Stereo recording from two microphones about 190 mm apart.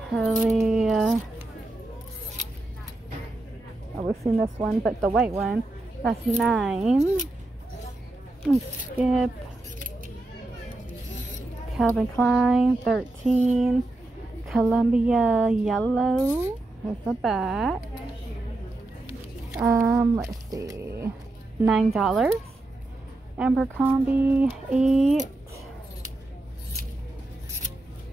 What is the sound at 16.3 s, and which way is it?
Speech, 15° right (ahead or behind).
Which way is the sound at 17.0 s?
Centre (ahead or behind).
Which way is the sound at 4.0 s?
15° right (ahead or behind).